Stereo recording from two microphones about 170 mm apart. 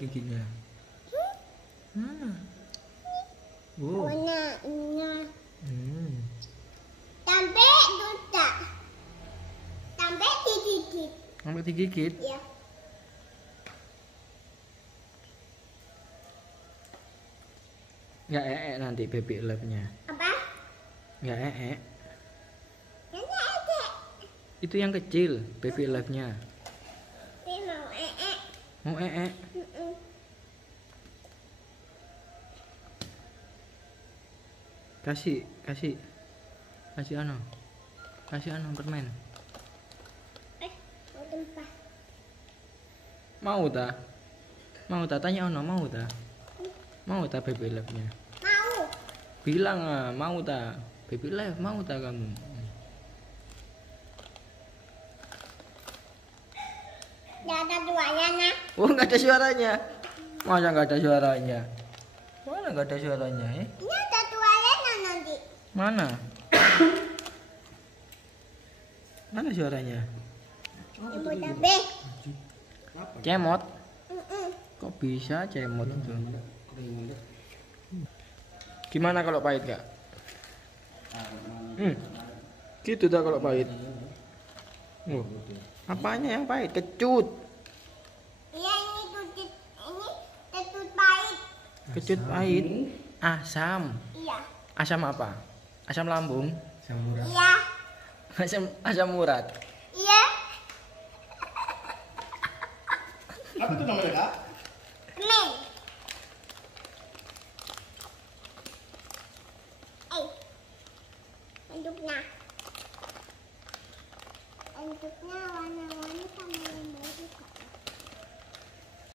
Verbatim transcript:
giginya. Hmm. Oh. Warnanya. Hmm. Sampai duta. Sampai digigit. Sampai digigit? Iya. Nggak ee nanti baby love-nya. Apa? Nggak ee. Nggak ee. Itu yang kecil baby love-nya. Dia mau ee. Mau ee? Mm-mm. Kasih, kasih. Kasih ano. Kasih ano permen. Eh, mau tempat. Mau tak? Mau tak? Tanya ono, mau tak? Mau tak baby love-nya? Mau. Bilang ah, mau tak? Baby love, mau tak kamu? Nggak ada suaranya. Oh, nggak ada suaranya. Masa nggak ada suaranya? Mana nggak ada suaranya? Eh? Ini ada suaranya nanti. Mana? Mana suaranya? Cemot? Kok bisa cemot itu? Gimana kalau pahit kak? Hmm. Gitu dah kalau pahit. Oh. Apanya yang pahit? Kecut. Iya ini kecut, ini kecut pahit. Kecut pahit. Asam. Iya. Asam apa? Asam lambung. Asam murad. Iya. Asam asam murad. Iya. Apa itu namanya kak? Kemen. Eh, bentuknya. Bentuknya warna-warni sama yang baru.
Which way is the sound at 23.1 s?
10° left (ahead or behind).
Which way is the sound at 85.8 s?
Centre (ahead or behind).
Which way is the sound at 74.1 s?
15° left (ahead or behind).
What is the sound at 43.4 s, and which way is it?
Speech, centre (ahead or behind).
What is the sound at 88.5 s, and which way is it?
Child singing, 10° left (ahead or behind).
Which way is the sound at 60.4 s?
5° left (ahead or behind).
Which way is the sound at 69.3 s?
5° left (ahead or behind).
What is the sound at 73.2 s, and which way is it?
A man's voice, 5° left (ahead or behind).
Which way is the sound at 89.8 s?
10° left (ahead or behind).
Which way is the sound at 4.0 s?
20° left (ahead or behind).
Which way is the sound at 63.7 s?
15° left (ahead or behind).